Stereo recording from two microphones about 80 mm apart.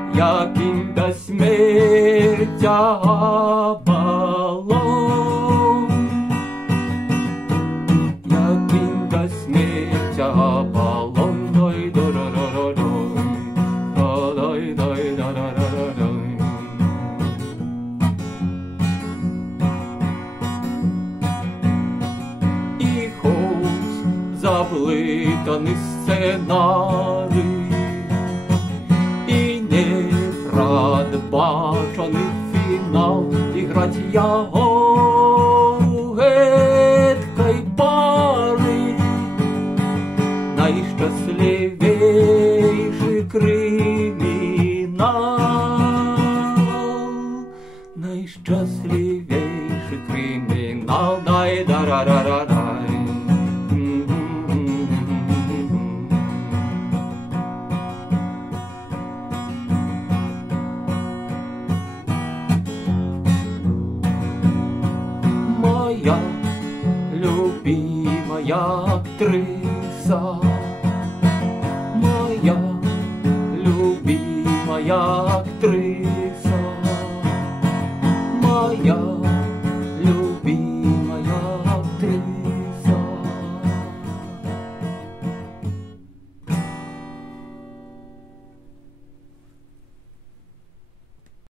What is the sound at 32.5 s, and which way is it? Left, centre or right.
Music, centre.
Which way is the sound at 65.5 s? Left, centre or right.
Centre.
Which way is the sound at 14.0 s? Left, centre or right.
Centre.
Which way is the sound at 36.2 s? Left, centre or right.
Centre.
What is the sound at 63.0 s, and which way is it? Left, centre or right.
Music, left.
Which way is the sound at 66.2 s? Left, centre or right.
Left.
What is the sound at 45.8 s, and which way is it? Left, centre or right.
Music, centre.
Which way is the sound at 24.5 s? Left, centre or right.
Centre.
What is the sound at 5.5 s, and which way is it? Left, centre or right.
Music, centre.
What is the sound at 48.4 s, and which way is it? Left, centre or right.
Music, centre.